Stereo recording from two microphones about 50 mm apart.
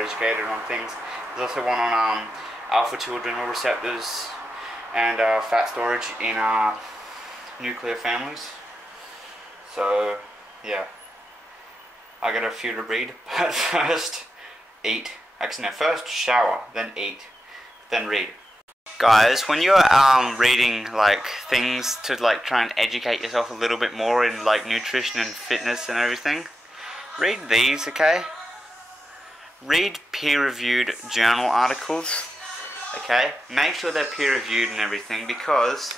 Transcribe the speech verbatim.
educated on things. There's also one on um, alpha two adrenal receptors and uh, fat storage in uh, nuclear families. So yeah, I got a few to read, but first eat. Actually no, first shower, then eat, then read. Guys, when you're um, reading like things to like try and educate yourself a little bit more in like nutrition and fitness and everything, read these, okay? Read peer-reviewed journal articles, okay? Make sure they're peer-reviewed and everything, because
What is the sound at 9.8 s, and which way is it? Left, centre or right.
Speech, centre.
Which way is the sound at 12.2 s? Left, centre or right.
Centre.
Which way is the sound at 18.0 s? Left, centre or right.
Centre.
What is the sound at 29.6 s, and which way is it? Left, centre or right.
Speech, centre.